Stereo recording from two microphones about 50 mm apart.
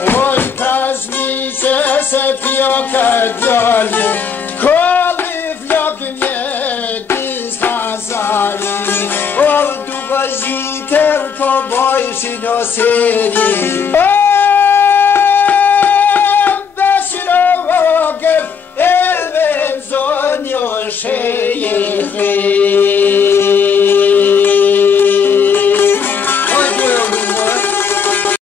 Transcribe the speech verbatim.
Oy każdy se pioka diali, koly vlog mnie disfazali. Ol długo ziter to boisz i nosili.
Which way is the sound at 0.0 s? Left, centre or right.
Left.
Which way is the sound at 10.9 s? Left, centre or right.
Left.